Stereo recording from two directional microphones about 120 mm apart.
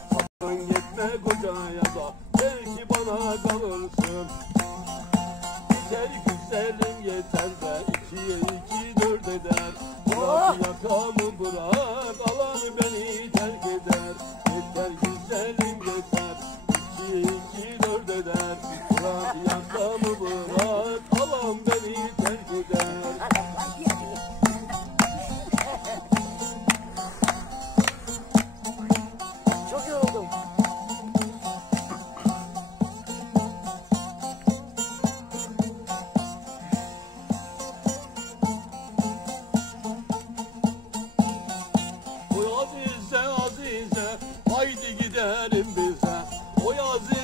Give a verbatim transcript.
Gitme kocaya da belki bana kalırsın. Yeter güzelim yeter de ikiye iki dört eder. Bırak yakamı bırak alanı beni terk eder. Yeter güzelim yeter ikiye iki dört eder. Bırak yakamı bırak alan beni terk eder. Çok yoruldum. Bu Azize Azize haydi gidelim bize. O Azize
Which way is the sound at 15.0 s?
35° right (ahead or behind).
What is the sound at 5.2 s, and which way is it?
Music, 35° right (ahead or behind).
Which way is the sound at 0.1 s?
20° right (ahead or behind).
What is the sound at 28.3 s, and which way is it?
Music, 35° right (ahead or behind).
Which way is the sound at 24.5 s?
40° right (ahead or behind).